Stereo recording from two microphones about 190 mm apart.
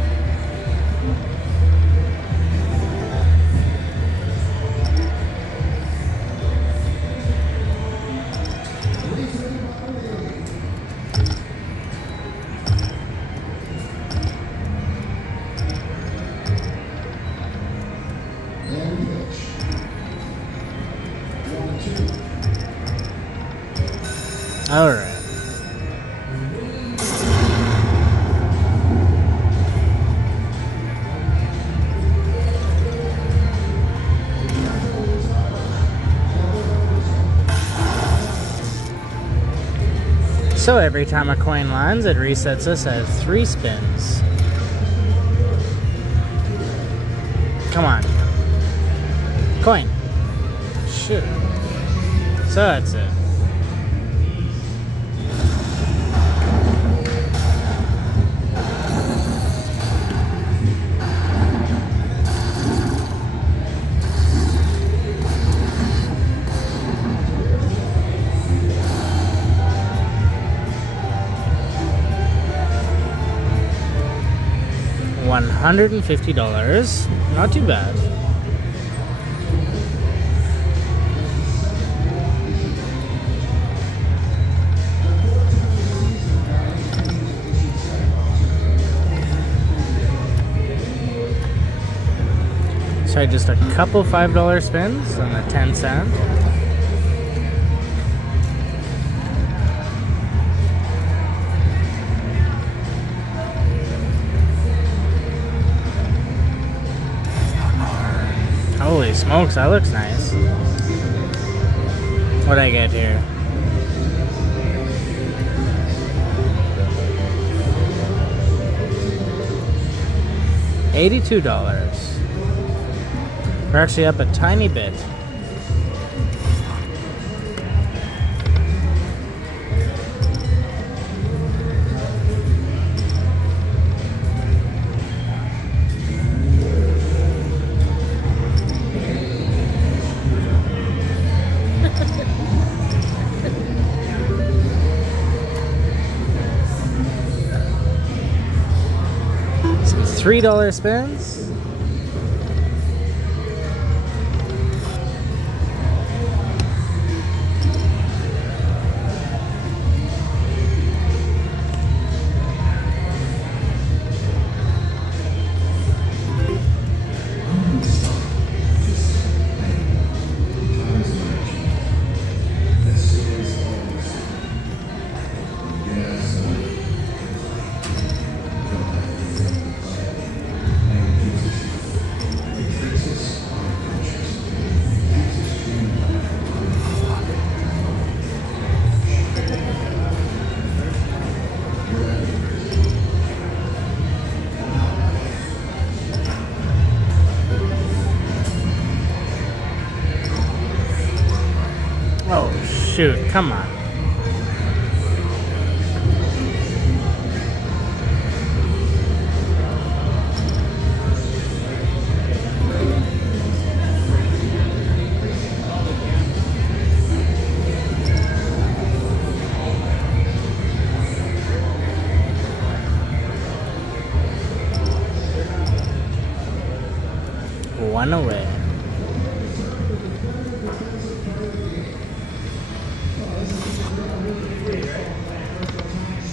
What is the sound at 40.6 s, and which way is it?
Speech, 15° right (ahead or behind).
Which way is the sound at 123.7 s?
15° right (ahead or behind).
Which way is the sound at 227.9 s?
15° right (ahead or behind).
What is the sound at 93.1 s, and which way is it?
Speech, 25° right (ahead or behind).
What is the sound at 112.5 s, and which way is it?
Speech, 20° right (ahead or behind).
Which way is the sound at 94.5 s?
10° right (ahead or behind).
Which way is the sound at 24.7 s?
20° right (ahead or behind).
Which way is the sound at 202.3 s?
15° right (ahead or behind).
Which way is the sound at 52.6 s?
Centre (ahead or behind).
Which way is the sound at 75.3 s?
20° right (ahead or behind).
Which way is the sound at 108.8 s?
5° right (ahead or behind).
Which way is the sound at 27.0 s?
15° right (ahead or behind).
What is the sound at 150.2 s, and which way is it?
Speech, 20° right (ahead or behind).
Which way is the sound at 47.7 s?
20° right (ahead or behind).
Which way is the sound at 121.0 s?
15° right (ahead or behind).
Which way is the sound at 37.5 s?
15° right (ahead or behind).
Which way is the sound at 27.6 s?
15° right (ahead or behind).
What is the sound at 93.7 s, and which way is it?
Speech, 10° right (ahead or behind).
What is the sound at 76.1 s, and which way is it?
Speech, 35° right (ahead or behind).